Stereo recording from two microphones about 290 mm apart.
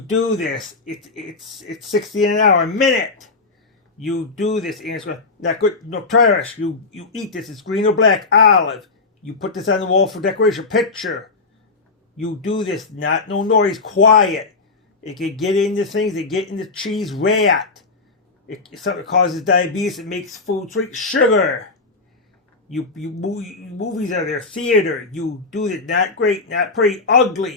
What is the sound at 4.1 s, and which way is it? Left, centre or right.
Speech, left.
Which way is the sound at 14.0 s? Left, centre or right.
Left.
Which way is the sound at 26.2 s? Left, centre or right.
Left.